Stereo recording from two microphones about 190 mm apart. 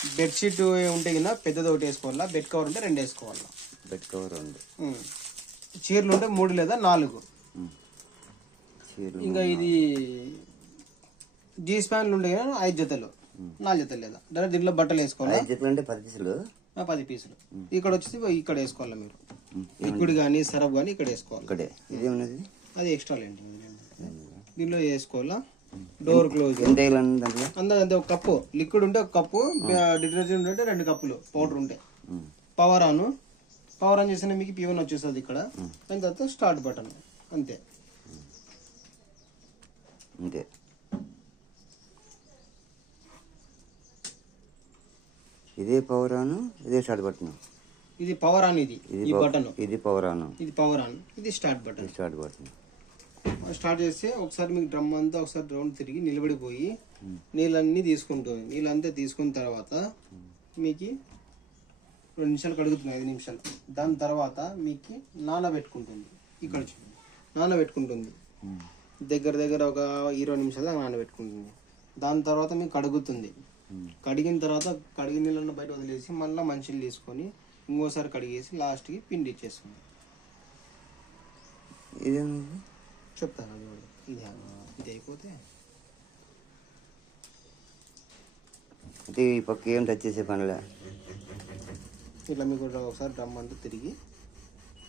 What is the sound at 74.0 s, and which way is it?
Speech, 45° left (ahead or behind).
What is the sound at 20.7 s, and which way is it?
Speech, 35° left (ahead or behind).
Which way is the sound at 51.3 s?
55° left (ahead or behind).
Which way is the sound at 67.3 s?
55° left (ahead or behind).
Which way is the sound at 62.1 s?
60° left (ahead or behind).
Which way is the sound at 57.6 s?
65° left (ahead or behind).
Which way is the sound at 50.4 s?
40° left (ahead or behind).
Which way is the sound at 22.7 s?
65° left (ahead or behind).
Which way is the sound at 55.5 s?
60° left (ahead or behind).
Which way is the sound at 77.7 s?
30° left (ahead or behind).